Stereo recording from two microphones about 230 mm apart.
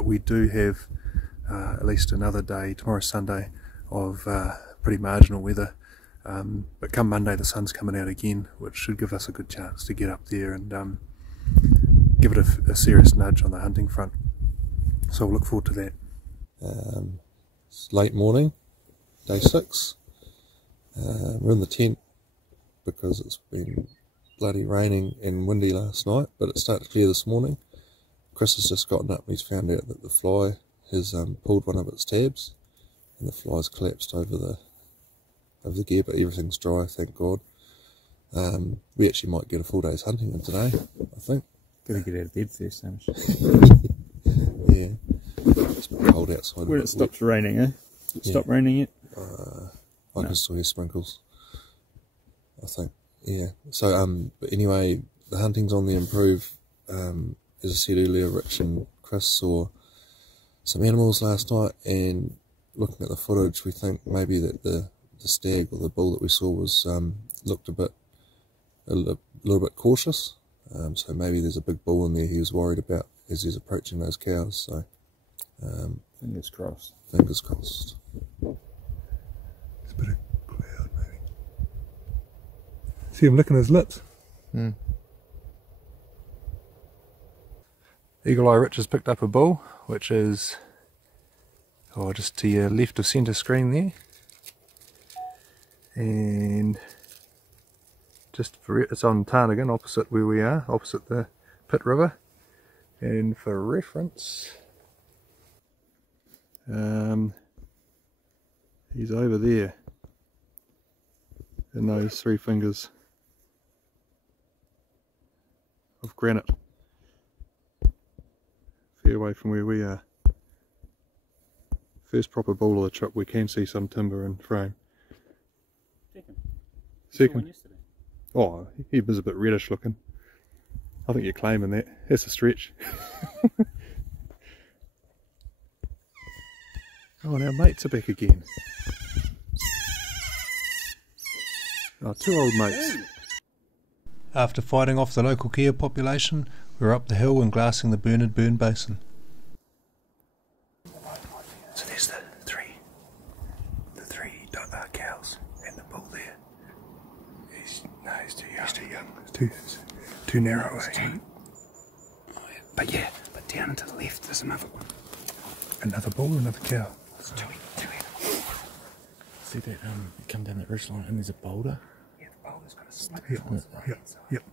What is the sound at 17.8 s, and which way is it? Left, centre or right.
Speech, centre.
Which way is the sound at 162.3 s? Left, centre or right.
Left.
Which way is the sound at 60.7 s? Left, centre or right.
Right.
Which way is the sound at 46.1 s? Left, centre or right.
Right.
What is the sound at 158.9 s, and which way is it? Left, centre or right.
Speech, centre.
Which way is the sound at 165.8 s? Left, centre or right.
Centre.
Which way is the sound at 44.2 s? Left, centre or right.
Right.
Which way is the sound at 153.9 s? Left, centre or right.
Centre.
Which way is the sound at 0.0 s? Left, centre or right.
Centre.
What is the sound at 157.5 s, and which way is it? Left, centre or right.
Whispering, centre.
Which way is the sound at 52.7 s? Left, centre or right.
Right.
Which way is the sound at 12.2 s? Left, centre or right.
Centre.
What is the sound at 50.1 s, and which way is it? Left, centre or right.
Speech, right.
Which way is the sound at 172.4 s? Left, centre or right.
Left.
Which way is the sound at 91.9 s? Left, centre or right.
Centre.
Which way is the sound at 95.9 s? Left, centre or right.
Centre.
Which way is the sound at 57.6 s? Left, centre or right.
Right.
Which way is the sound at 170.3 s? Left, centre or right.
Right.